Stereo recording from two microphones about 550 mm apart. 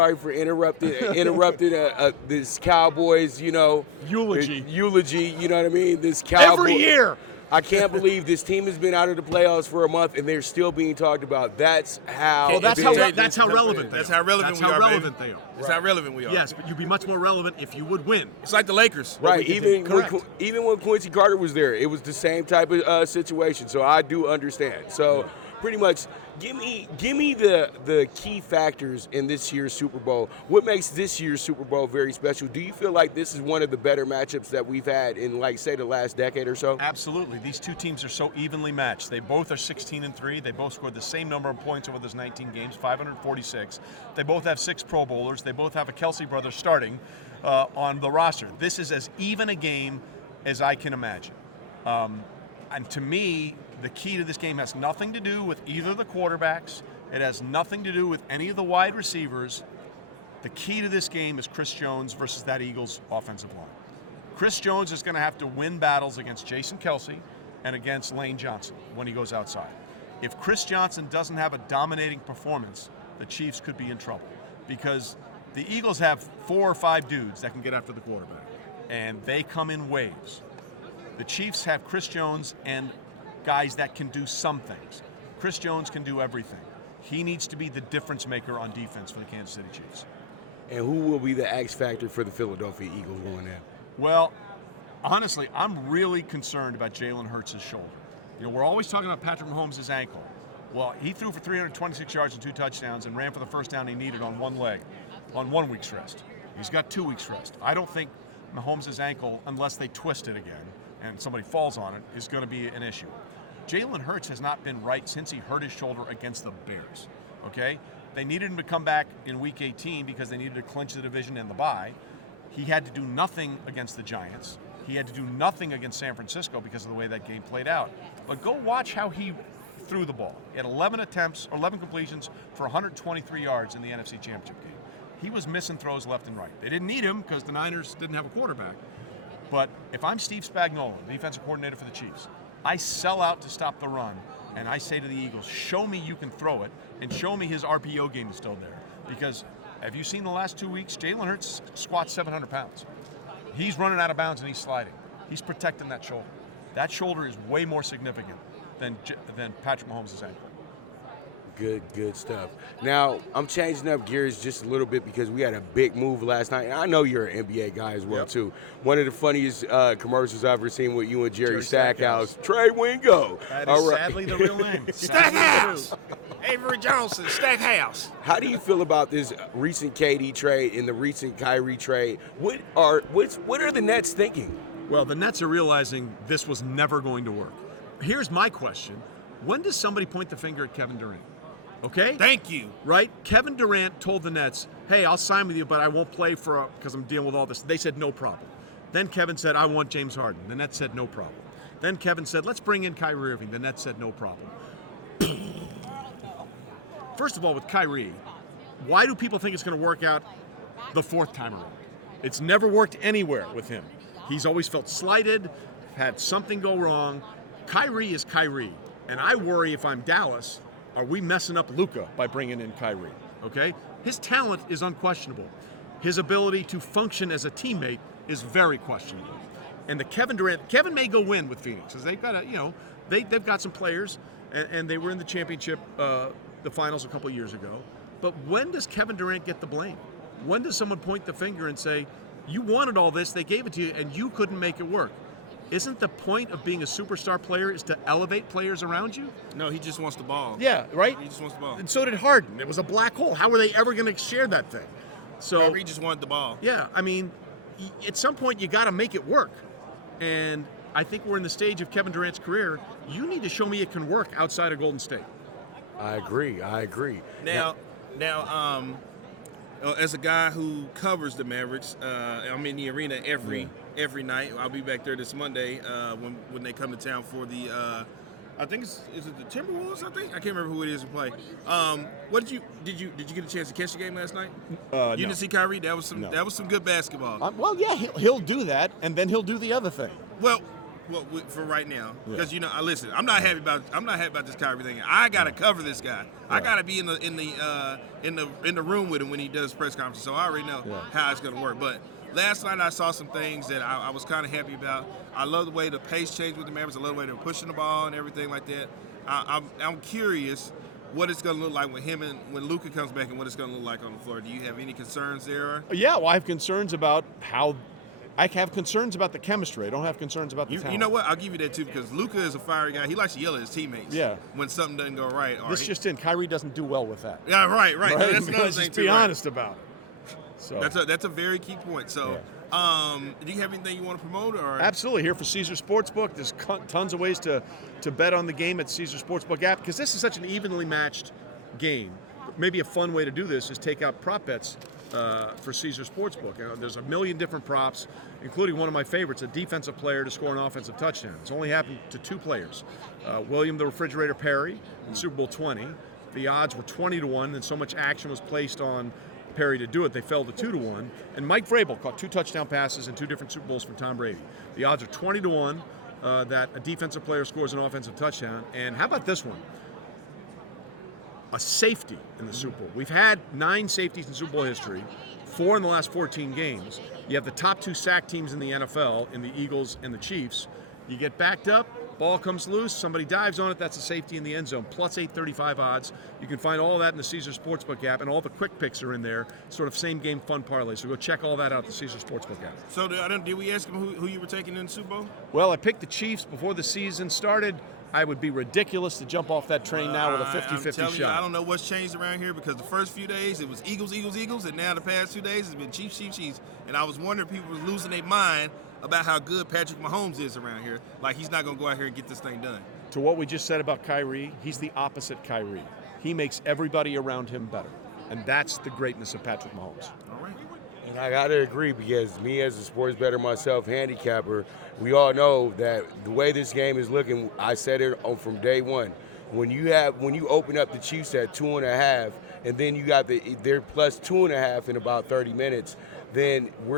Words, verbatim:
Sorry for interrupting interrupting uh, uh, this Cowboys, you know, eulogy. Uh, eulogy, you know what I mean? This Cowboy. Every year. I can't believe this team has been out of the playoffs for a month and they're still being talked about. That's how. Well, that's how. Re- that's how relevant. That's how relevant we are. That's how relevant they are. That's how relevant we are. Yes, but you'd be much more relevant if you would win. It's like the Lakers. Right. Even when, even when Quincy Carter was there, it was the same type of uh, situation. So I do understand. So pretty much. Give me, give me the, the key factors in this year's Super Bowl. What makes this year's Super Bowl very special? Do you feel like this is one of the better matchups that we've had in, like, say, the last decade or so? Absolutely. These two teams are so evenly matched. They both are sixteen and three. They both scored the same number of points over those nineteen games, five hundred forty-six. They both have six Pro Bowlers. They both have a Kelsey brother starting uh, on the roster. This is as even a game as I can imagine. Um, and to me, the key to this game has nothing to do with either of the quarterbacks. It has nothing to do with any of the wide receivers. The key to this game is Chris Jones versus that Eagles offensive line. Chris Jones is going to have to win battles against Jason Kelce and against Lane Johnson when he goes outside. If Chris Johnson doesn't have a dominating performance, the Chiefs could be in trouble because the Eagles have four or five dudes that can get after the quarterback, and they come in waves. The Chiefs have Chris Jones and guys that can do some things. Chris Jones can do everything. He needs to be the difference maker on defense for the Kansas City Chiefs. And who will be the X factor for the Philadelphia Eagles going in? Well, honestly, I'm really concerned about Jalen Hurts' shoulder. You know, we're always talking about Patrick Mahomes' ankle. Well, he threw for three hundred twenty-six yards and two touchdowns and ran for the first down he needed on one leg, on one week's rest. He's got two weeks' rest. I don't think Mahomes' ankle, unless they twist it again and somebody falls on it, is going to be an issue. Jalen Hurts has not been right since he hurt his shoulder against the Bears, okay? They needed him to come back in week eighteen because they needed to clinch the division and the bye. He had to do nothing against the Giants. He had to do nothing against San Francisco because of the way that game played out. But go watch how he threw the ball. He had eleven attempts, or eleven completions for one hundred twenty-three yards in the N F C Championship game. He was missing throws left and right. They didn't need him because the Niners didn't have a quarterback. But if I'm Steve Spagnuolo, defensive coordinator for the Chiefs, I sell out to stop the run, and I say to the Eagles, show me you can throw it, and show me his R P O game is still there. Because have you seen the last two weeks? Jalen Hurts squats seven hundred pounds. He's running out of bounds and he's sliding. He's protecting that shoulder. That shoulder is way more significant than than Patrick Mahomes' ankle. Good, good stuff. Now, I'm changing up gears just a little bit because we had a big move last night. And I know you're an N B A guy as well, yep. too. One of the funniest uh, commercials I've ever seen with you and Jerry, Jerry Stackhouse. Stackhouse. Trey Wingo. That is All right. sadly the real name. Stackhouse. Avery Johnson, Stackhouse. How do you feel about this recent K D trade and the recent Kyrie trade? What are what's what are the Nets thinking? Well, the Nets are realizing this was never going to work. Here's my question. When does somebody point the finger at Kevin Durant? Okay? Thank you. Right? Kevin Durant told the Nets, hey, I'll sign with you, but I won't play for because I'm dealing with all this. They said, no problem. Then Kevin said, I want James Harden. The Nets said, no problem. Then Kevin said, let's bring in Kyrie Irving. The Nets said, no problem. First of all, with Kyrie, why do people think it's going to work out the fourth time around? It's never worked anywhere with him. He's always felt slighted, had something go wrong. Kyrie is Kyrie. And I worry if I'm Dallas, are we messing up Luka by bringing in Kyrie, okay? His talent is unquestionable. his ability to function as a teammate is very questionable. And the Kevin Durant, Kevin may go win with Phoenix, because they've got a, you know, they they've got some players, and, and they were in the championship, uh, the finals a couple years ago. But when does Kevin Durant get the blame? When does someone point the finger and say, you wanted all this, they gave it to you, and you couldn't make it work? Isn't the point of being a superstar player is to elevate players around you? No, he just wants the ball. Yeah, right? He just wants the ball. And so did Harden. It was a black hole. How were they ever going to share that thing? So Kyrie just wanted the ball. Yeah, I mean, at some point you got to make it work. And I think we're in the stage of Kevin Durant's career. You need to show me it can work outside of Golden State. I agree. I agree. Now, now, um, as a guy who covers the Mavericks, uh, I'm in the arena every yeah. every night. I'll be back there this Monday uh, when when they come to town for the. Uh, I think it's is it the Timberwolves. I think I can't remember who it is to play. Um, what did you did you did you get a chance to catch the game last night? Uh, you no. didn't see Kyrie. That was some no. that was some good basketball. Um, well, yeah, he'll, he'll do that, and then he'll do the other thing. Well. Well, for right now, because yeah. you know, I listen. I'm not happy about. I'm not happy about this Kyrie thing. I gotta yeah. cover this guy. Yeah. I gotta be in the in the uh, in the in the room with him when he does press conferences. So I already know yeah. how it's gonna work. But last night I saw some things that I, I was kind of happy about. I love the way the pace changed with the Mavericks. I love the way they were pushing the ball and everything like that. I, I'm I'm curious what it's going to look like when him and when Luka comes back, and what it's going to look like on the floor. Do you have any concerns there? Yeah, well, I have concerns about how. I have concerns about the chemistry. I don't have concerns about the you, talent. You know what? I'll give you that, too, because Luka is a fiery guy. He likes to yell at his teammates yeah. when something doesn't go right. This he, just in, Kyrie doesn't do well with that. Yeah, right, right. right? That's another thing, just too. Be right. honest about it. So. That's, a, that's a very key point. So, yeah. um, do you have anything you want to promote? Or Absolutely. Here for Caesars Sportsbook. There's tons of ways to, to bet on the game at Caesars Sportsbook app, because this is such an evenly matched game. Maybe a fun way to do this is take out prop bets Uh, for Caesars Sportsbook. Uh, there's a million different props, including one of my favorites, a defensive player to score an offensive touchdown. It's only happened to two players. Uh, William the Refrigerator Perry in Super Bowl twenty. The odds were twenty to one, and so much action was placed on Perry to do it, they fell to two to one. And Mike Vrabel caught two touchdown passes in two different Super Bowls from Tom Brady. The odds are twenty to one uh, that a defensive player scores an offensive touchdown. And how about this one? A safety in the Super Bowl. We've had nine safeties in Super Bowl history, four in the last fourteen games. You have the top two sack teams in the N F L in the Eagles and the Chiefs. You get backed up, ball comes loose, somebody dives on it, that's a safety in the end zone, plus eight thirty-five odds. You can find all that in the Caesars Sportsbook app, and all the quick picks are in there, sort of same game fun parlay. So go check all that out at the Caesars Sportsbook app. So I don't, did we ask him who, who you were taking in the Super Bowl? Well, I picked the Chiefs before the season started. I would be ridiculous to jump off that train now with a fifty-fifty shot. You, I don't know what's changed around here, because the first few days it was Eagles, Eagles, Eagles, and now the past few days it's been Chiefs, Chiefs, Chiefs. And I was wondering if people were losing their mind about how good Patrick Mahomes is around here. Like, he's not going to go out here and get this thing done. To what we just said about Kyrie, he's the opposite Kyrie. He makes everybody around him better. And that's the greatness of Patrick Mahomes. All right. And I got to agree, because me as a sports bettor myself, handicapper, we all know that the way this game is looking, I said it from day one. When you have, when you open up the Chiefs at two and a half, and then you got the they're plus two and a half in about thirty minutes, then we're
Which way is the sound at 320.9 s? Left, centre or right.
Right.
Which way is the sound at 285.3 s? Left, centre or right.
Right.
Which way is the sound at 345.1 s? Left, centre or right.
Left.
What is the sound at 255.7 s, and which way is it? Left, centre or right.
Speech, right.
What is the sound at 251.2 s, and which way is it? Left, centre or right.
Speech, right.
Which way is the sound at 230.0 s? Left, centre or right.
Left.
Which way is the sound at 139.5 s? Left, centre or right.
Left.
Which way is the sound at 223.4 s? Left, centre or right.
Left.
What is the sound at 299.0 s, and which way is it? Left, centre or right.
A man's voice, right.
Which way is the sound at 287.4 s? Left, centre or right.
Centre.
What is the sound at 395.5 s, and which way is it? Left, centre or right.
Speech, centre.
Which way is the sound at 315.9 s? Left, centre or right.
Centre.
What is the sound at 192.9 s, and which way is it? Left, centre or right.
A man's voice, left.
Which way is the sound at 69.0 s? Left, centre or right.
Left.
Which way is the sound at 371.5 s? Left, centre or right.
Left.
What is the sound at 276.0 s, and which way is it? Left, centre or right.
A man's voice, right.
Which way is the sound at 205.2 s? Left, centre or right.
Left.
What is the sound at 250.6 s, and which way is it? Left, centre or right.
A man's voice, centre.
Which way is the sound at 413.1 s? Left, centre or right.
Centre.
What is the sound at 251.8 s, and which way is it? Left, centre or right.
Speech, centre.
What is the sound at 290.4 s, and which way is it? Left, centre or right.
A man's voice, right.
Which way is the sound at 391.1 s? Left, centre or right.
Left.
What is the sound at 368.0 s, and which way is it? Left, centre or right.
Speech, left.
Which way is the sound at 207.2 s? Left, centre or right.
Left.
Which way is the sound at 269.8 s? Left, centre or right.
Centre.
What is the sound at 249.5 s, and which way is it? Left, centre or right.
Speech, right.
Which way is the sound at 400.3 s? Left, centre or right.
Right.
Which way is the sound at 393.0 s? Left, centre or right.
Right.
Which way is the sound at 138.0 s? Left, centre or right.
Left.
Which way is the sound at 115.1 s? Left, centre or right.
Left.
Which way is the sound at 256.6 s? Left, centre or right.
Left.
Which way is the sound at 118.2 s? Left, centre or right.
Left.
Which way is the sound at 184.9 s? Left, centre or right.
Left.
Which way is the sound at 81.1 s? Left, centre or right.
Left.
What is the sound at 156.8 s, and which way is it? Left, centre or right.
A man's voice, left.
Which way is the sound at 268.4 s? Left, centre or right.
Right.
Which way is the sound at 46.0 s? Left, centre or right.
Left.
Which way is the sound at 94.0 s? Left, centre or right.
Left.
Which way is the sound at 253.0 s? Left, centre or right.
Left.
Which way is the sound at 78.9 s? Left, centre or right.
Left.